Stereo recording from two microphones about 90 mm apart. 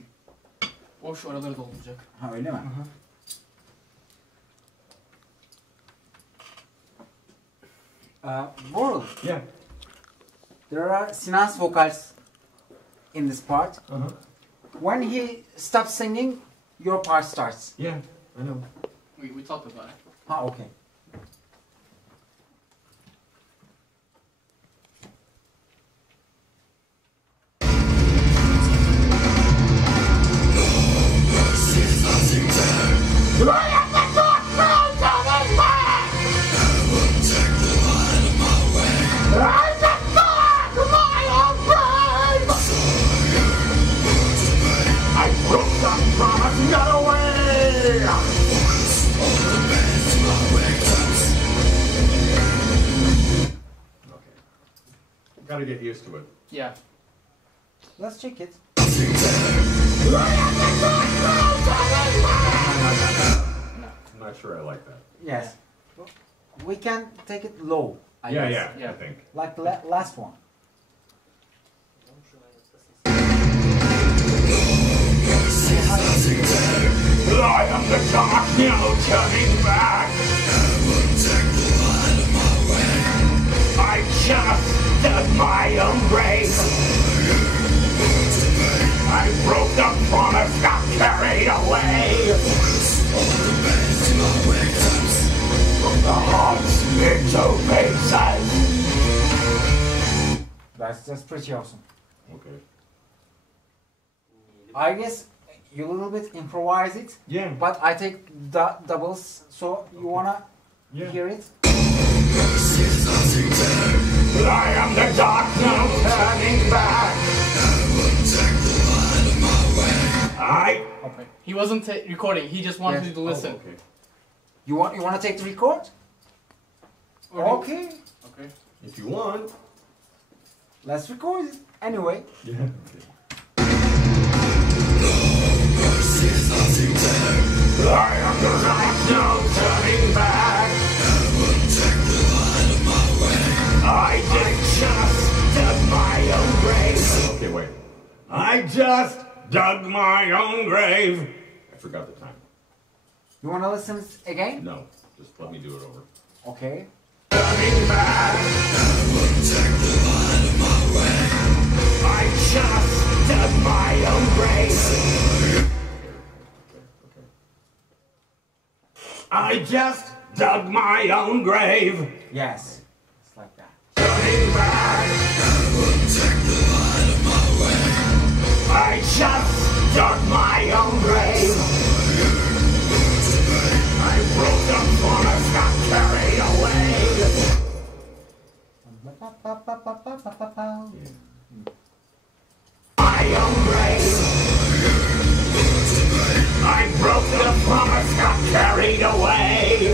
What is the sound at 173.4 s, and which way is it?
Music, 30° right (ahead or behind).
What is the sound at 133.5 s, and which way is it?
Music, 35° right (ahead or behind).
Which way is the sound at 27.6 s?
35° right (ahead or behind).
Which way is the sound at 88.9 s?
35° right (ahead or behind).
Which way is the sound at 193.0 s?
35° right (ahead or behind).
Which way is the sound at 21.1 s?
10° left (ahead or behind).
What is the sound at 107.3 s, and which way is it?
Speech, 35° right (ahead or behind).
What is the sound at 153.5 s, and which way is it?
Speech, 30° right (ahead or behind).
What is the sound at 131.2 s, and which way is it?
Speech, 40° right (ahead or behind).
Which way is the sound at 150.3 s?
40° right (ahead or behind).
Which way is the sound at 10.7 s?
20° right (ahead or behind).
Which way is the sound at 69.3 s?
35° right (ahead or behind).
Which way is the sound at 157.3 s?
35° right (ahead or behind).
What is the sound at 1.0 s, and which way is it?
A woman's voice, 10° right (ahead or behind).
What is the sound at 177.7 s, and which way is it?
Music, 35° right (ahead or behind).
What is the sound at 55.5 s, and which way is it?
Speech, 35° right (ahead or behind).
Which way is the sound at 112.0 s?
35° right (ahead or behind).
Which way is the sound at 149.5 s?
35° right (ahead or behind).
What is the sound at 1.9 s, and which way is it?
Speech, 25° right (ahead or behind).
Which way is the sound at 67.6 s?
40° right (ahead or behind).